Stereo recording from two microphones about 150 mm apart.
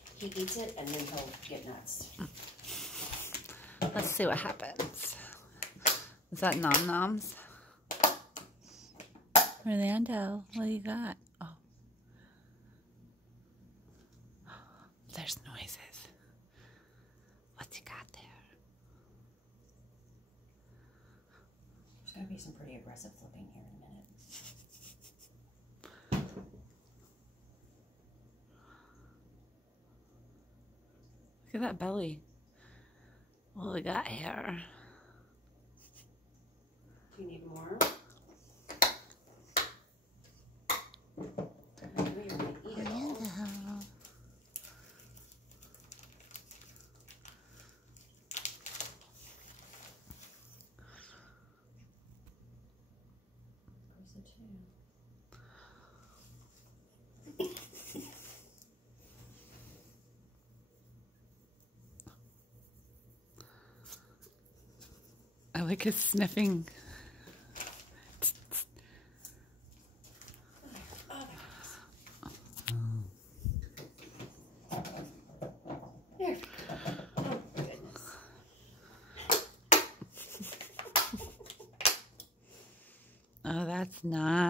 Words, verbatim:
He eats it and then he'll get nuts. Let's see what happens. Is that Nom Noms? Orlando, what do you got? Oh. There's noises. What's he got there? There's going to be some pretty aggressive flipping here in a minute. Look at that belly. What do we got here? Do you need more? I know you're going to eat it all. Where's the two? I like his sniffing. There. Oh, goodness. Oh, that's not.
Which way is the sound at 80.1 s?
15° left (ahead or behind).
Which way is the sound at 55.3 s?
5° left (ahead or behind).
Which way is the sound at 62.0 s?
15° left (ahead or behind).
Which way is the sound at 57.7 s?
15° left (ahead or behind).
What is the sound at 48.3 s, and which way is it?
Typewriter, 50° left (ahead or behind).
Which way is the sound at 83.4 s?
5° left (ahead or behind).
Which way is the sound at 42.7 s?
Centre (ahead or behind).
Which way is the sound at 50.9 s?
5° left (ahead or behind).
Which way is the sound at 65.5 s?
5° left (ahead or behind).